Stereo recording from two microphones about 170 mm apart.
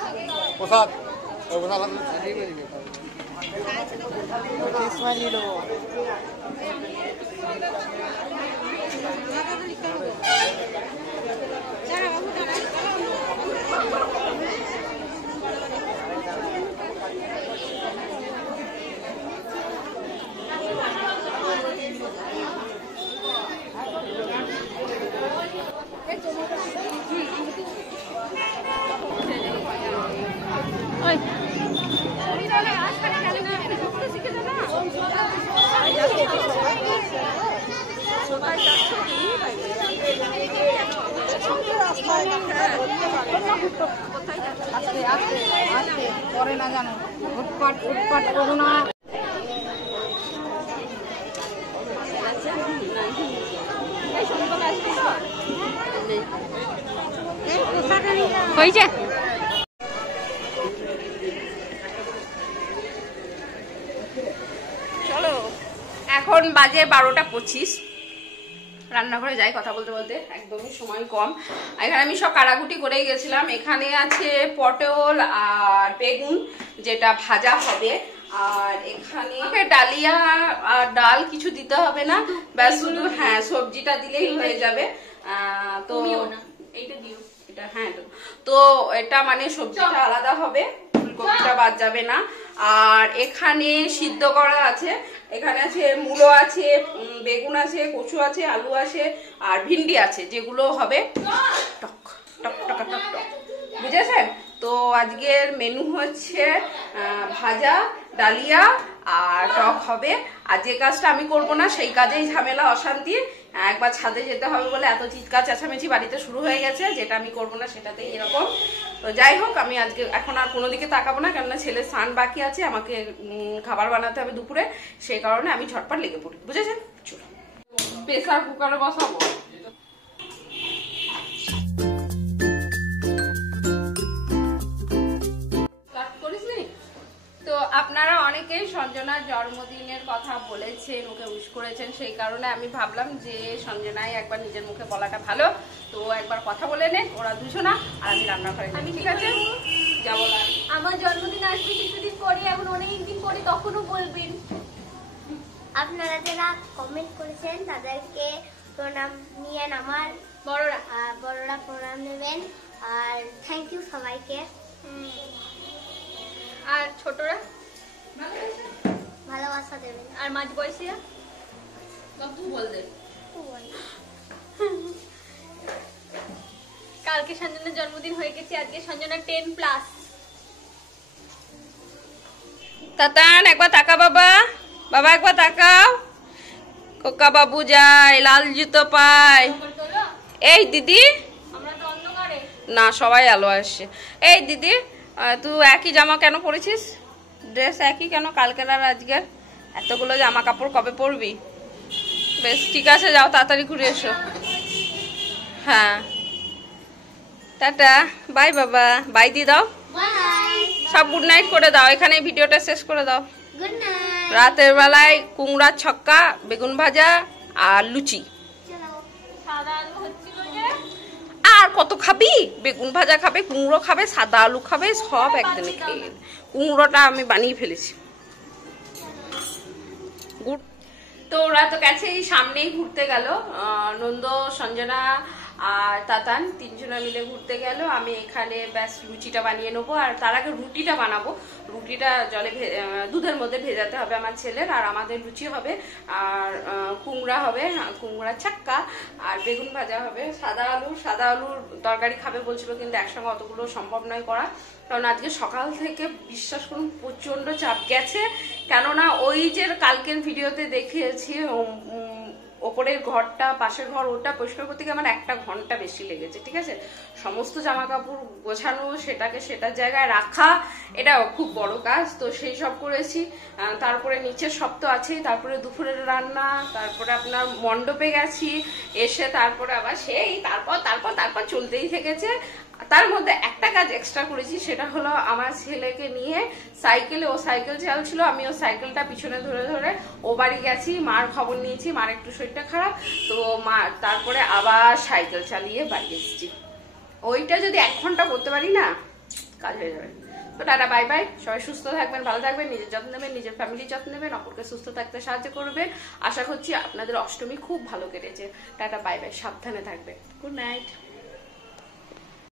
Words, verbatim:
Pusat. Oh, pusat lang. This one Lilo. Oi. আস্তে আস্তে আস্তে পরে না জানো উৎপাট উৎপাট করো না হয়েছে চলো এখন বাজে বারোটা পঁচিশ রান্নাঘরে যাই কথা বলতে বলতে একদমই সময় কম। এখানে আমি সব কাটাকুটি করেই গেছিলাম। এখানে আছে পটল আর বেগুন যেটা ভাজা হবে, আর এখানে ডালিয়া আর ডাল কিছু দিতে হবে না, ব্যাস শুধু হ্যাঁ সবজিটা দিলেই হয়ে যাবে। তো এইটা দিও এটা হ্যাঁ তো এটা মানে সবজিটা আলাদা হবে, ফুলকপিটা বাদ যাবে না। আর এখানে সিদ্ধ করা আছে, এখানে আছে মূলো আছে, বেগুন আছে, কচু আছে, আলু আছে আর ভিন্ডি আছে, যেগুলো হবে টক টক টক টক টক বুঝেছেন। তো আজকের মেনু হচ্ছে ভাজা, ডালিয়া আর টক হবে। আর যে কাজটা আমি করবো না সেই কাজেই ঝামেলা অশান্তি। একবার ছাদে যেতে হবে বলে এত চিৎকার চেঁচামেচি বাড়িতে শুরু হয়ে গেছে, যেটা আমি করবো না সেটাতেই এরকম। তো যাই হোক, আমি আজকে এখন আর কোনো দিকে তাকাবো না, কেননা ছেলের স্নান বাকি আছে, আমাকে খাবার বানাতে হবে দুপুরে, সেই কারণে আমি ঝটপট লেগে পড়ি, বুঝেছেন। চলো প্রেসার কুকারে বসাবো। তো আপনারা অনেকেই সঞ্জনার জন্মদিনের কথা বলেছেন, ওকে উইশ করেছেন, সেই কারণে আমি ভাবলাম যে সঞ্জনাই একবার নিজের মুখে বলাটা ভালো, তো একবার কথা বলে নে ওরা দুজনা, আর আমি রান্নাঘরে আমি ঠিক আছে যা বলার। আমার জন্মদিন আসবে কিছুদিন পরে, এখন অনেক দিন পরে, তখনও বলবেন। আপনারা যারা কমেন্ট করেছেন তাদেরকে প্রণাম নিয়েন, আমার বড়রা বড়রা প্রণাম নেবেন, আর থ্যাংক ইউ সবাইকে। আর ছোটরা ভালোবাসা দেবেন, আর মাঝ বয়সীরা तू बोल दे কালকে সঞ্জনার জন্মদিন হয়ে গেছে আজকে সঞ্জনা টেন প্লাস তাতান একবার তাকা বাবা বাবা একবার তাকাও কোকা বাবু যায় লাল জুতো পায় এই দিদি আমরা তো অন্ধকারে না সবাই আলো আসছে এই দিদি তুই একই জামা কেন পরেছিস ড্রেস একই কেন কালকের আর আজকের এতগুলো জামা কাপড় কবে পরবি বেশ ঠিক আছে যাও তাড়াতাড়ি ঘুরে এসো হ্যাঁ টাটা বাই বাবা বাই দি দাও বাই সব গুড নাইট করে দাও এখানে ভিডিওটা শেষ করে দাও গুড নাইট রাতের বেলায় কুমড়া ছক্কা বেগুন ভাজা আর লুচি চলো সাদা আলু হচ্ছিল যে আর কত খাবি বেগুন ভাজা খাবে কুমড়ো খাবে সাদা আলু খাবে সব একদিনে খেয়ে কুমড়োটা আমি বানিয়ে ফেলেছি গুড তো ওরা তো কাছেই সামনেই ঘুরতে গেল নন্দ সঞ্জনা আর তাতান তিনজনে মিলে ঘুরতে গেল আমি এখানে ব্যাস লুচিটা বানিয়ে নেবো আর তার আগে রুটিটা বানাবো রুটিটা জলে দুধের মধ্যে ভেজাতে হবে আমার ছেলের আর আমাদের লুচি হবে আর কুমড়া হবে কুমড়া ছক্কা আর বেগুন ভাজা হবে সাদা আলু সাদা আলুর তরকারি খাবে বলছিল কিন্তু একসঙ্গে অতগুলো সম্ভব নয় করা কারণ আজকে সকাল থেকে বিশ্বাস করুন প্রচন্ড চাপ গেছে কেননা ওই যে কালকের ভিডিওতে দেখিয়েছি ওপরের ঘরটা পাশের ঘর ওটা পরিষ্কার করতে গিয়ে আমার একটা ঘন্টা বেশি লেগেছে ঠিক আছে সমস্ত জামা কাপড় গোছানো সেটাকে সেটার জায়গায় রাখা এটাও খুব বড় কাজ তো সেই সব করেছি তারপরে নিচের সব তো আছেই তারপরে দুপুরের রান্না তারপরে আপনার মণ্ডপে গেছি এসে তারপরে আবার সেই তারপর তারপর তারপর চলতেই থেকেছে তার মধ্যে একটা কাজ এক্সট্রা করেছি সেটা হলো আমার ছেলেকে নিয়ে সাইকেলে ও সাইকেল চালাচ্ছিল আমি ও সাইকেলটা পিছনে ধরে ধরে ও বাড়ি গেছি মার খবর নিয়েছি মার একটু শরীরটা খারাপ তো মা তারপরে আবার সাইকেল চালিয়ে বাড়ি এসেছি ওইটা যদি এক ঘন্টা করতে পারি না কাজ হয়ে যাবে তো টাটা বাই বাই সবাই সুস্থ থাকবেন ভালো থাকবেন নিজের যত্ন নেবেন নিজের ফ্যামিলির যত্ন নেবেন অপরকে সুস্থ থাকতে সাহায্য করবেন আশা করছি আপনাদের অষ্টমী খুব ভালো কেটেছে টাটা বাই বাই সাবধানে থাকবেন গুড নাইট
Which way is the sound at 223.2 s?
5° right (ahead or behind).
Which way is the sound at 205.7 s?
Centre (ahead or behind).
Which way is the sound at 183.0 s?
5° left (ahead or behind).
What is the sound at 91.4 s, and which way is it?
A woman's voice, 5° right (ahead or behind).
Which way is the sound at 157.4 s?
10° right (ahead or behind).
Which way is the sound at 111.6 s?
5° right (ahead or behind).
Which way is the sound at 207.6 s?
Centre (ahead or behind).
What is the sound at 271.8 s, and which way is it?
A woman's voice, 20° right (ahead or behind).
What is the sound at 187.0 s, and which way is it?
A woman's voice, 5° left (ahead or behind).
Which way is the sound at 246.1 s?
10° right (ahead or behind).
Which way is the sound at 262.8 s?
10° right (ahead or behind).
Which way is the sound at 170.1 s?
Centre (ahead or behind).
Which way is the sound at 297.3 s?
10° right (ahead or behind).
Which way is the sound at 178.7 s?
Centre (ahead or behind).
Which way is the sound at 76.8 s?
5° right (ahead or behind).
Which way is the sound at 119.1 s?
10° right (ahead or behind).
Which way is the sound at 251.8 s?
10° right (ahead or behind).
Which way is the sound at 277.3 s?
10° right (ahead or behind).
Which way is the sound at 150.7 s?
10° right (ahead or behind).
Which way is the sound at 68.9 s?
5° right (ahead or behind).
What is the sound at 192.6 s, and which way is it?
A woman's voice, centre (ahead or behind).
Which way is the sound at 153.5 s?
15° right (ahead or behind).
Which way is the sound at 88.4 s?
Centre (ahead or behind).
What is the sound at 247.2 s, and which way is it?
A woman's voice, 10° right (ahead or behind).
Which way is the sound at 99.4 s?
10° right (ahead or behind).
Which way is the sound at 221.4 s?
Centre (ahead or behind).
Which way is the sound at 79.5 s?
5° right (ahead or behind).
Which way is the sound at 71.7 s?
Centre (ahead or behind).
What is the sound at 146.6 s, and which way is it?
A woman's voice, 10° left (ahead or behind).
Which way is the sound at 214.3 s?
5° right (ahead or behind).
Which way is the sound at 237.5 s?
15° right (ahead or behind).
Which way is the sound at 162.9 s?
20° right (ahead or behind).